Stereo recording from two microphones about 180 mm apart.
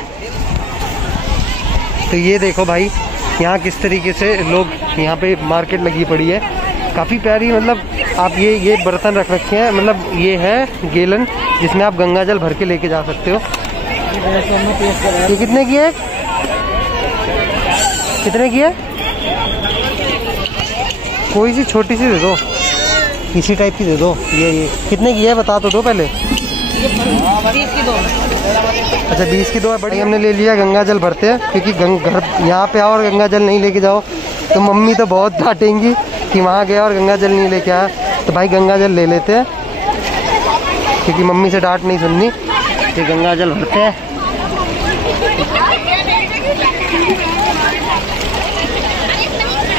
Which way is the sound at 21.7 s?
Centre (ahead or behind).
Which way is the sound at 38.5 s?
25° left (ahead or behind).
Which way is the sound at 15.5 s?
25° left (ahead or behind).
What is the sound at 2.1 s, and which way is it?
Speech, 5° left (ahead or behind).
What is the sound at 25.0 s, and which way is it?
Speech, 30° left (ahead or behind).